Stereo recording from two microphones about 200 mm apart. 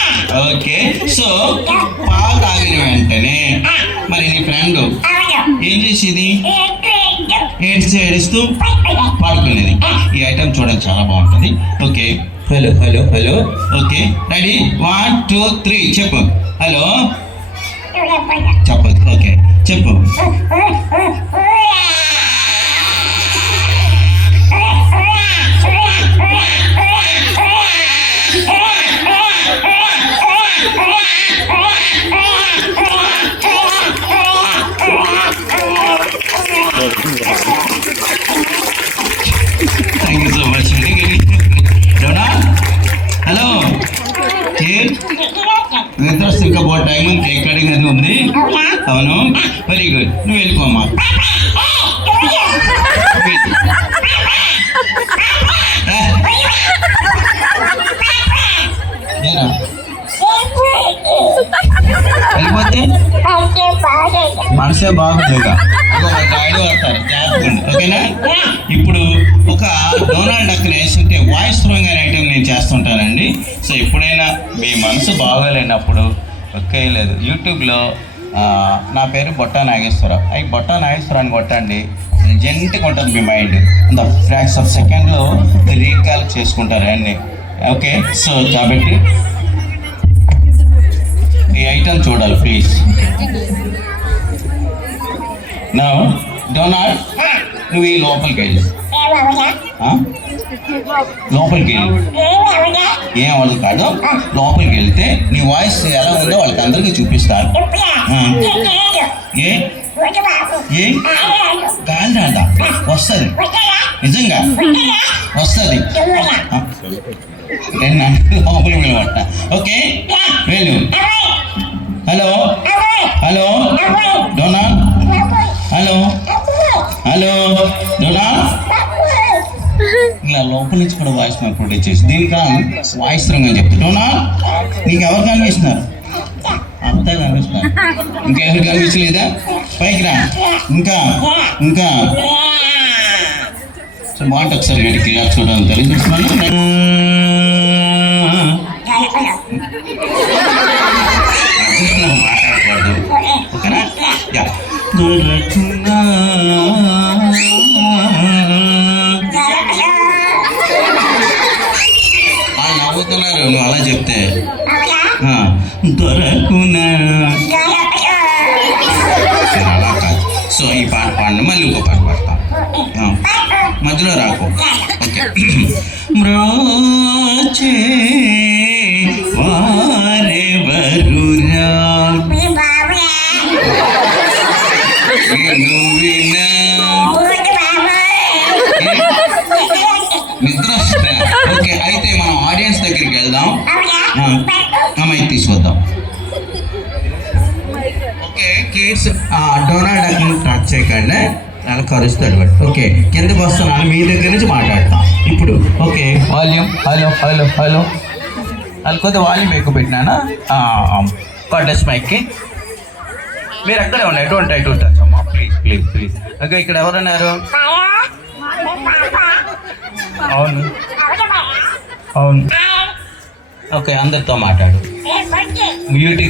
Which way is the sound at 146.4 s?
50° left (ahead or behind).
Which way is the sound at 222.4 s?
35° left (ahead or behind).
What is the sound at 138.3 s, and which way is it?
Speech, 45° left (ahead or behind).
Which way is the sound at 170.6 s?
50° left (ahead or behind).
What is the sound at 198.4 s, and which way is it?
Music, 50° left (ahead or behind).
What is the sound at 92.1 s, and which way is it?
Speech, 45° left (ahead or behind).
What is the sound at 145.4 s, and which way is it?
Speech, 45° left (ahead or behind).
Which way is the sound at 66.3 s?
30° left (ahead or behind).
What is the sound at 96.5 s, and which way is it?
A child's voice, 40° left (ahead or behind).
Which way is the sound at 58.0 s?
40° left (ahead or behind).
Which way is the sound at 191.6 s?
50° left (ahead or behind).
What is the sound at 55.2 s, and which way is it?
Cat, 45° left (ahead or behind).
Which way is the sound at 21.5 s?
45° left (ahead or behind).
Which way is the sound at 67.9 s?
45° left (ahead or behind).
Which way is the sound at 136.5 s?
45° left (ahead or behind).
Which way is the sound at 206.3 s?
30° left (ahead or behind).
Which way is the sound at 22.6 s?
45° left (ahead or behind).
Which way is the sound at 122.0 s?
45° left (ahead or behind).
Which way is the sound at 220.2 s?
20° left (ahead or behind).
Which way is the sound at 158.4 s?
50° left (ahead or behind).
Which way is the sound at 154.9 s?
50° left (ahead or behind).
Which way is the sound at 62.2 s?
5° left (ahead or behind).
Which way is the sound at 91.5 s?
40° left (ahead or behind).